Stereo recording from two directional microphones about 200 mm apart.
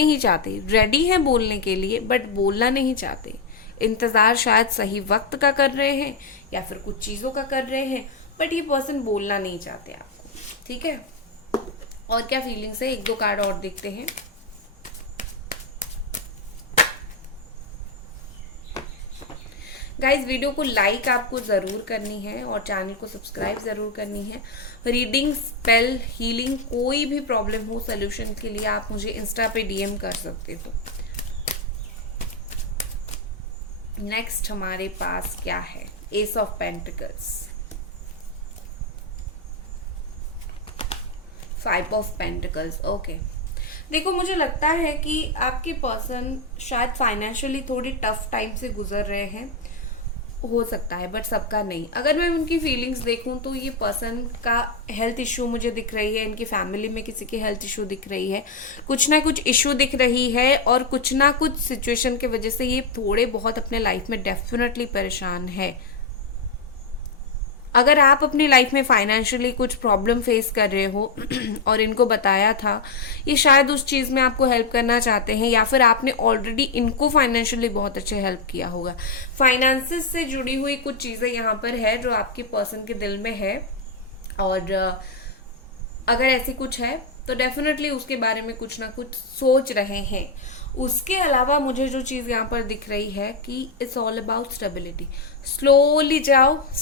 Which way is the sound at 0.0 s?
50° left (ahead or behind).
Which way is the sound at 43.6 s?
45° left (ahead or behind).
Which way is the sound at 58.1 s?
40° left (ahead or behind).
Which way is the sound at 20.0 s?
50° left (ahead or behind).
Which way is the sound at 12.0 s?
55° left (ahead or behind).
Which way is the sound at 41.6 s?
55° left (ahead or behind).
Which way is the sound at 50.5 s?
50° left (ahead or behind).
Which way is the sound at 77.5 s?
50° left (ahead or behind).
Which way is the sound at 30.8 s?
40° left (ahead or behind).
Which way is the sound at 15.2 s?
40° left (ahead or behind).